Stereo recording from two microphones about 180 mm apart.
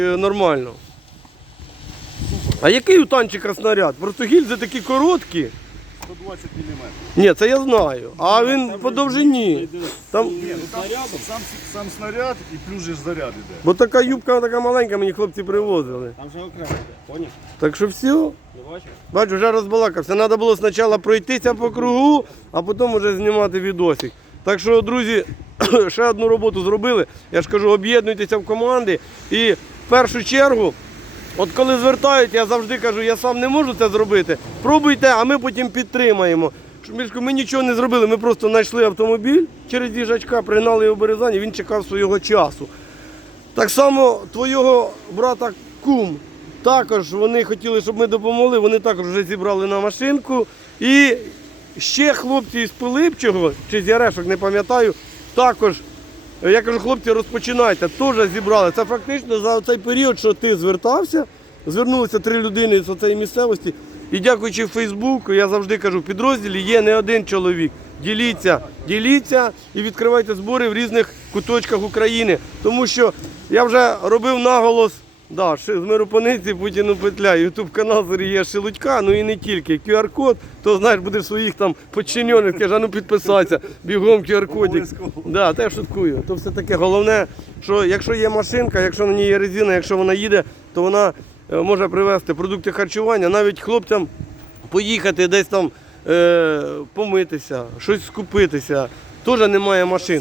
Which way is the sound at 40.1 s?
10° left (ahead or behind).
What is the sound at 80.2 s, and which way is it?
Speech, centre (ahead or behind).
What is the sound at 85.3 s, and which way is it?
Speech, 5° left (ahead or behind).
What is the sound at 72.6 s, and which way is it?
Speech, 20° right (ahead or behind).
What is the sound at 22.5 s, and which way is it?
Speech, 20° left (ahead or behind).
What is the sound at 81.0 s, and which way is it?
Speech, 20° left (ahead or behind).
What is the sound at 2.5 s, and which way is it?
Speech, 5° left (ahead or behind).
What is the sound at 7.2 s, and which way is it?
Speech, 5° left (ahead or behind).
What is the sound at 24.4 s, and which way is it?
Speech, 5° right (ahead or behind).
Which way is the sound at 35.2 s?
10° right (ahead or behind).